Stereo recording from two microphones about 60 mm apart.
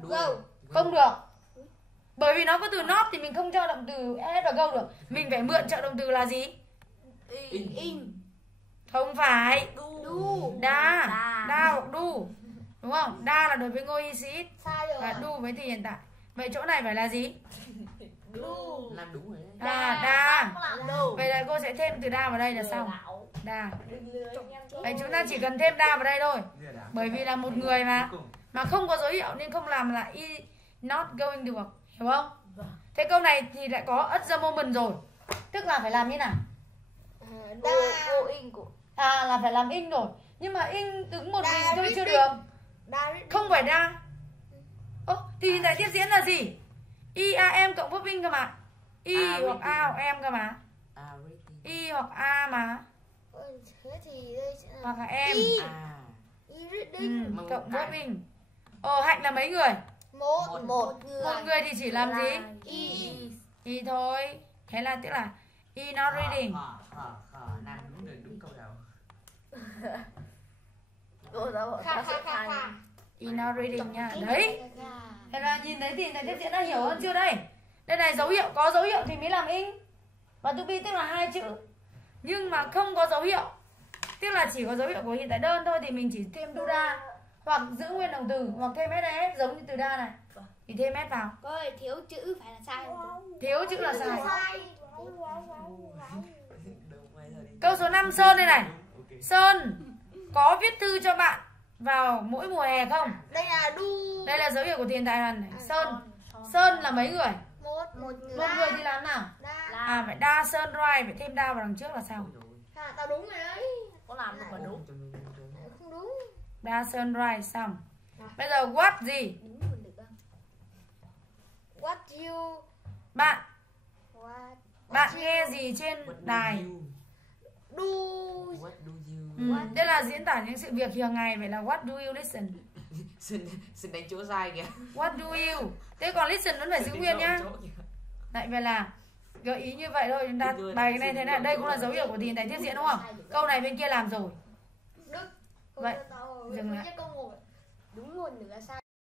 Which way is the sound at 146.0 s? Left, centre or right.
Left.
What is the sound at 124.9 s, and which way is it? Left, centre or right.
A woman's voice, right.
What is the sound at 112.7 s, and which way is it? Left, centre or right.
A child's voice, left.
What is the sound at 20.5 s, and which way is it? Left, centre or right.
Speech, left.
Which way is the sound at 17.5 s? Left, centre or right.
Left.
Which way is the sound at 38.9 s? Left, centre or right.
Right.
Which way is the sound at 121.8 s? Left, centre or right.
Left.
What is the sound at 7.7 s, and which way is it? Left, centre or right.
A child's voice, centre.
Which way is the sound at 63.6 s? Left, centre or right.
Right.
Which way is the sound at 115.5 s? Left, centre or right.
Left.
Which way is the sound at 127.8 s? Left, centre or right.
Left.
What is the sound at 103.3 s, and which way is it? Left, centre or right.
A child's voice, left.